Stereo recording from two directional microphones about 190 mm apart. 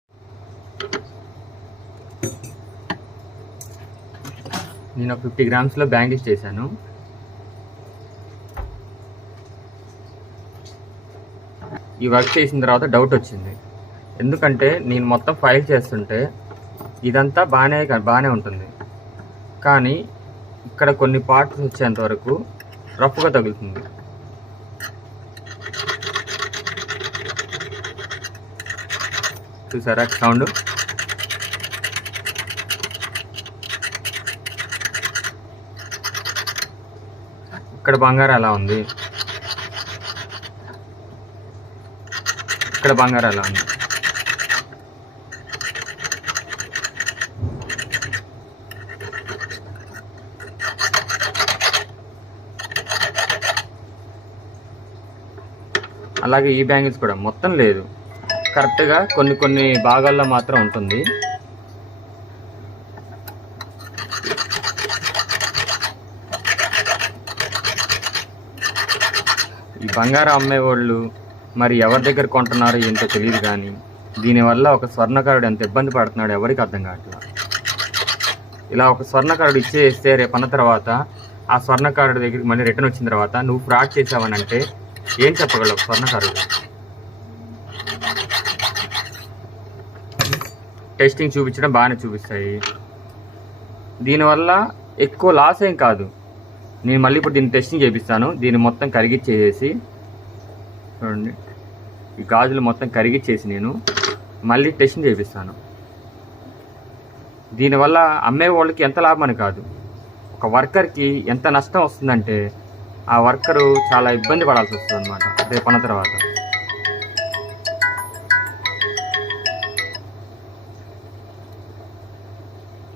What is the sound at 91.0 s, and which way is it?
Speech, 5° right (ahead or behind).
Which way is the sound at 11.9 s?
25° right (ahead or behind).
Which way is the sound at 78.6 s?
20° right (ahead or behind).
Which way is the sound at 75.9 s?
15° right (ahead or behind).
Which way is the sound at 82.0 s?
15° right (ahead or behind).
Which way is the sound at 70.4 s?
20° right (ahead or behind).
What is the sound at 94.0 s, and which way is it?
Speech, 15° right (ahead or behind).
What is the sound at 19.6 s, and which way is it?
Speech, 20° right (ahead or behind).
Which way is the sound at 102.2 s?
15° right (ahead or behind).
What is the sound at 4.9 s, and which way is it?
Speech, 10° right (ahead or behind).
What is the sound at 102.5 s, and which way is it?
Speech, 15° right (ahead or behind).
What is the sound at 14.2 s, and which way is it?
Speech, 15° right (ahead or behind).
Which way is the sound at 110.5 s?
15° right (ahead or behind).